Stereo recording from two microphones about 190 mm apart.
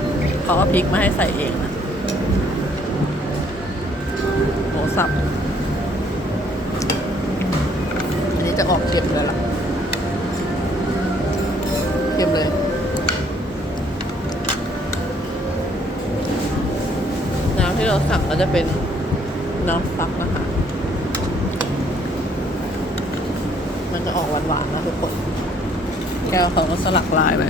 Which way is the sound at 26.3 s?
25° left (ahead or behind).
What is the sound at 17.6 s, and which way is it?
Speech, 5° left (ahead or behind).